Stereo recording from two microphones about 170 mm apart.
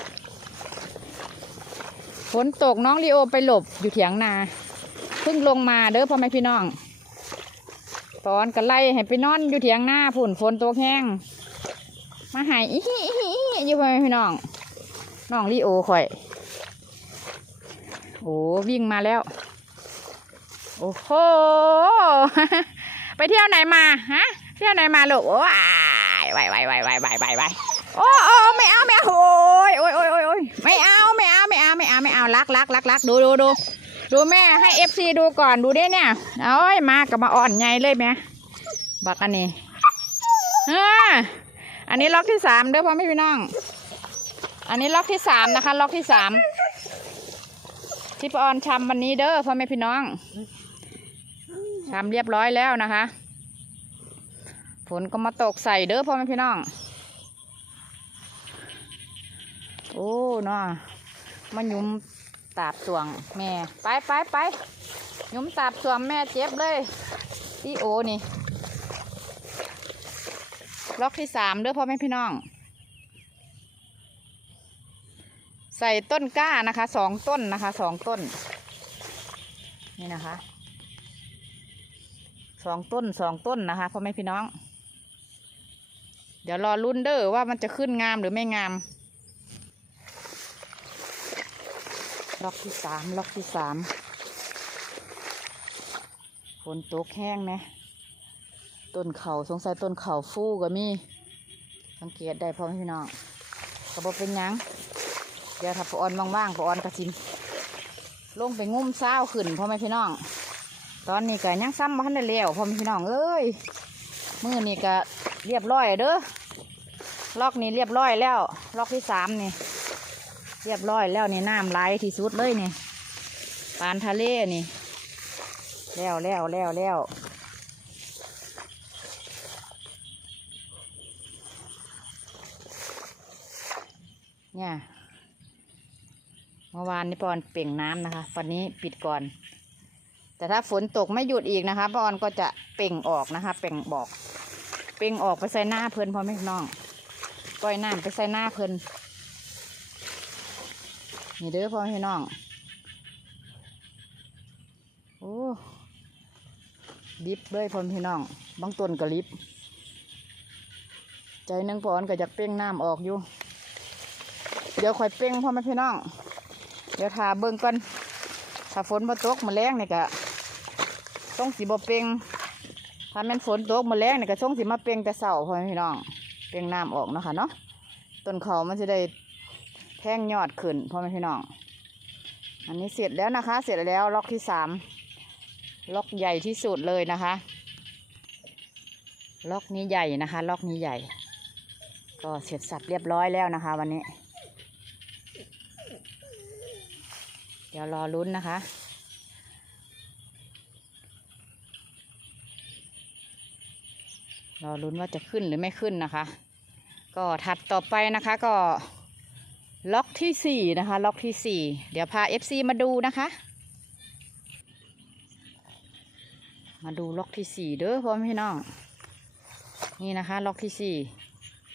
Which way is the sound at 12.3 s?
15° left (ahead or behind).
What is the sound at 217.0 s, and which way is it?
Speech, 5° right (ahead or behind).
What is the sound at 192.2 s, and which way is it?
Speech, 5° right (ahead or behind).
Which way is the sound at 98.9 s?
25° right (ahead or behind).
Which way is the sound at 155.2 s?
15° right (ahead or behind).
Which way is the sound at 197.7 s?
5° right (ahead or behind).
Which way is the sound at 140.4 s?
15° right (ahead or behind).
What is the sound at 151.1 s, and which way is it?
Speech, 15° right (ahead or behind).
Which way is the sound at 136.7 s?
5° right (ahead or behind).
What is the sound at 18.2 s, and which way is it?
Speech, 15° left (ahead or behind).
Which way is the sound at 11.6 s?
Centre (ahead or behind).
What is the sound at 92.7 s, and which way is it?
Speech, 10° right (ahead or behind).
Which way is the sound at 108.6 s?
20° right (ahead or behind).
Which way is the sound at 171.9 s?
15° right (ahead or behind).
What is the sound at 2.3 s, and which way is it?
Speech, 25° left (ahead or behind).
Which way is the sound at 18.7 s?
Centre (ahead or behind).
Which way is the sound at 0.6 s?
15° right (ahead or behind).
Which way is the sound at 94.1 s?
30° right (ahead or behind).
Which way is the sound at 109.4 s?
10° right (ahead or behind).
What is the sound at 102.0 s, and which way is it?
Speech, 25° right (ahead or behind).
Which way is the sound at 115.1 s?
10° right (ahead or behind).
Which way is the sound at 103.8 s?
30° right (ahead or behind).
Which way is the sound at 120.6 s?
15° right (ahead or behind).